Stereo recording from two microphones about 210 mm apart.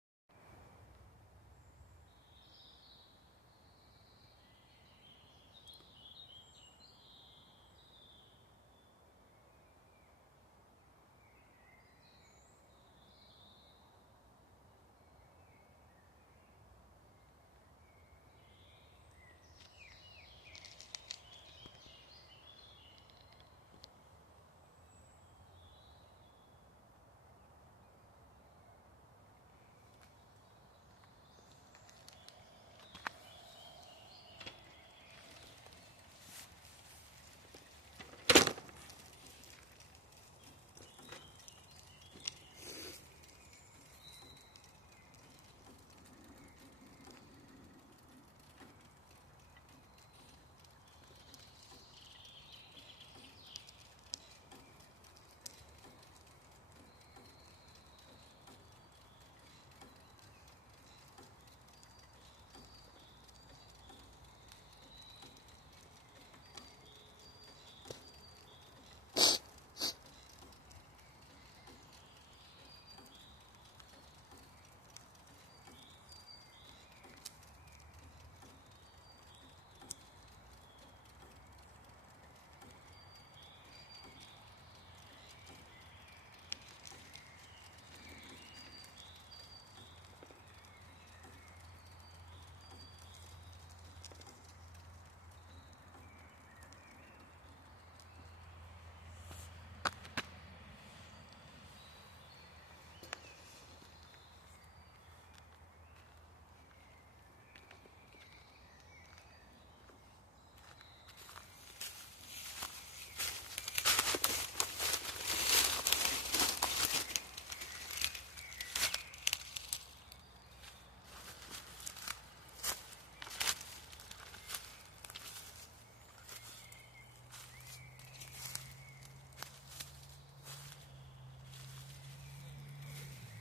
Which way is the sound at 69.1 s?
20° left (ahead or behind).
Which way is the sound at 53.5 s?
15° left (ahead or behind).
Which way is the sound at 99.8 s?
15° left (ahead or behind).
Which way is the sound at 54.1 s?
15° left (ahead or behind).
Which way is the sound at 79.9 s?
10° left (ahead or behind).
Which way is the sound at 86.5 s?
15° left (ahead or behind).